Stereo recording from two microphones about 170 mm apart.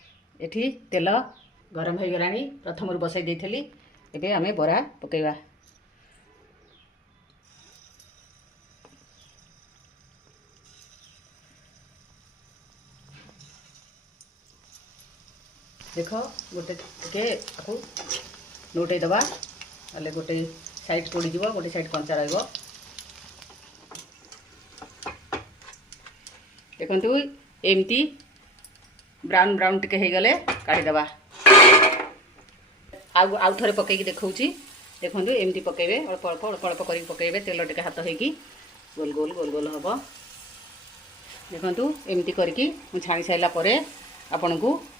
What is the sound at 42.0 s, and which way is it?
Speech, 45° left (ahead or behind).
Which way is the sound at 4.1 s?
60° left (ahead or behind).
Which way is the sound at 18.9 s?
45° left (ahead or behind).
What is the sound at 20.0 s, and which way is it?
Speech, 35° left (ahead or behind).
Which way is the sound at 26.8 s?
50° left (ahead or behind).